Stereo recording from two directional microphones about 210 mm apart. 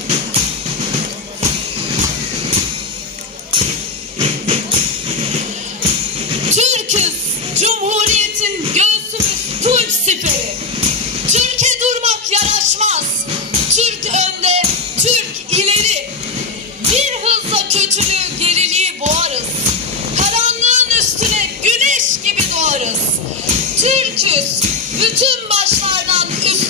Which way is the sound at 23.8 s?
30° right (ahead or behind).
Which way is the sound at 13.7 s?
35° right (ahead or behind).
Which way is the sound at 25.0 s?
25° right (ahead or behind).